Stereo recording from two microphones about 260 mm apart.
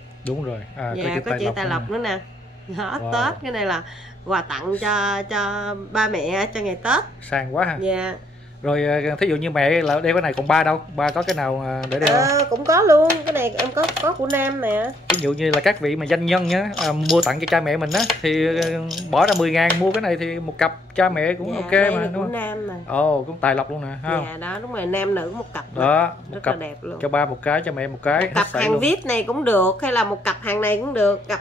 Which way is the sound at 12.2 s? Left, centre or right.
Centre.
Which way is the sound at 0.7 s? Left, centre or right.
Centre.